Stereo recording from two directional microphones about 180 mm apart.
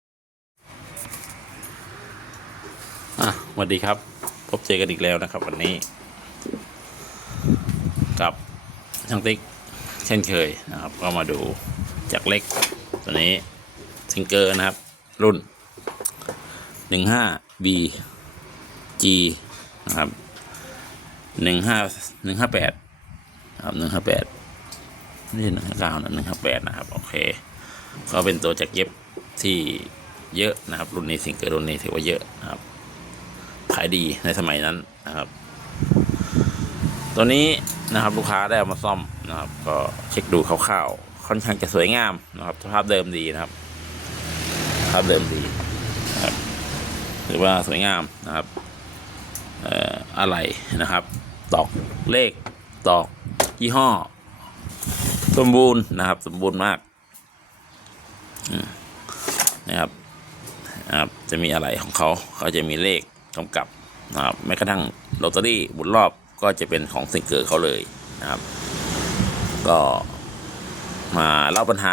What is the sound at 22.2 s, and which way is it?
Speech, 15° left (ahead or behind).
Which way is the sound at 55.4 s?
15° left (ahead or behind).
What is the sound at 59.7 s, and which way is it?
Speech, 10° left (ahead or behind).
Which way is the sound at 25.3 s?
20° left (ahead or behind).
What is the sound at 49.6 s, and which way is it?
Speech, 5° left (ahead or behind).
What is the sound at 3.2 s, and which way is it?
Speech, 10° right (ahead or behind).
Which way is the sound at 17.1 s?
25° left (ahead or behind).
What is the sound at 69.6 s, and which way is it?
Speech, 15° left (ahead or behind).